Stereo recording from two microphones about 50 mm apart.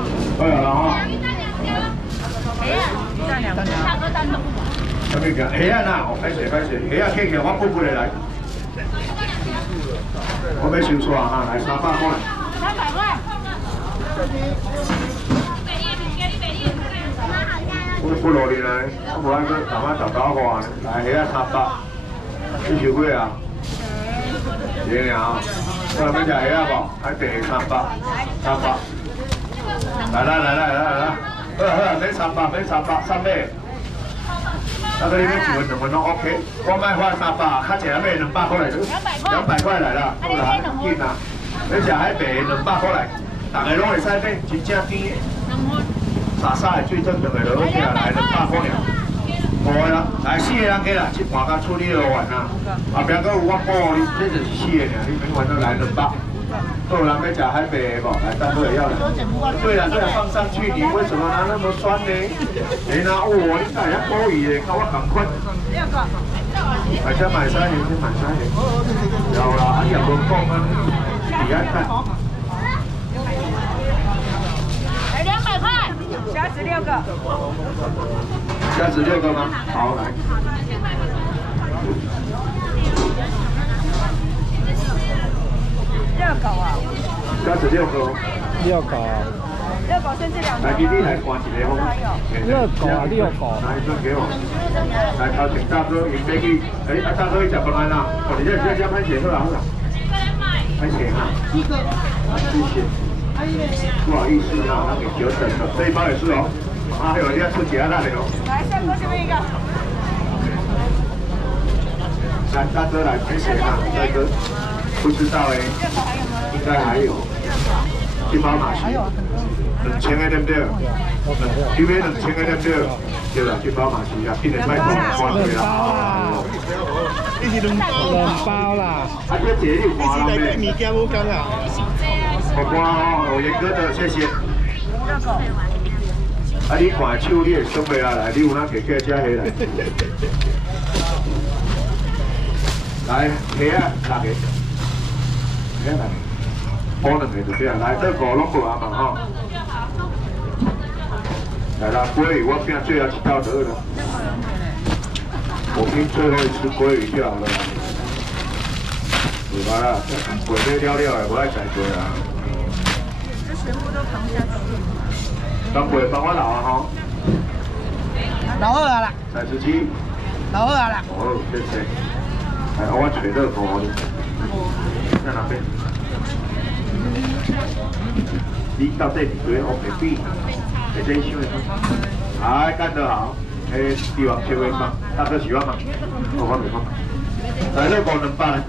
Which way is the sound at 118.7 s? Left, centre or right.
Centre.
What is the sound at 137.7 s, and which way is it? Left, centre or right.
Speech, centre.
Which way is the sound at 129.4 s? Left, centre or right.
Left.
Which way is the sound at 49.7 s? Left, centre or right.
Centre.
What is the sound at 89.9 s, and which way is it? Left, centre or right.
Speech, left.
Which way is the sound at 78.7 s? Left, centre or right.
Centre.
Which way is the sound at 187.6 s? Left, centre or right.
Centre.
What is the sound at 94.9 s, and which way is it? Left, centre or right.
Speech, left.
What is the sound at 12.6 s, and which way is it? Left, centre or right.
Vehicle, left.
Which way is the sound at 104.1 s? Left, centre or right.
Left.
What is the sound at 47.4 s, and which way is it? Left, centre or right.
Vehicle, centre.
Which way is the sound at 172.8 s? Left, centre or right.
Left.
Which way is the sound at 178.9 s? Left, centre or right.
Centre.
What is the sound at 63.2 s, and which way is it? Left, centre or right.
Speech, left.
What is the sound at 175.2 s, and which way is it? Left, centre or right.
Speech, left.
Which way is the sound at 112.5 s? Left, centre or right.
Centre.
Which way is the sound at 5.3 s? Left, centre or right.
Centre.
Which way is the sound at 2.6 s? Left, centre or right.
Centre.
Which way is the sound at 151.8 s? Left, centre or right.
Left.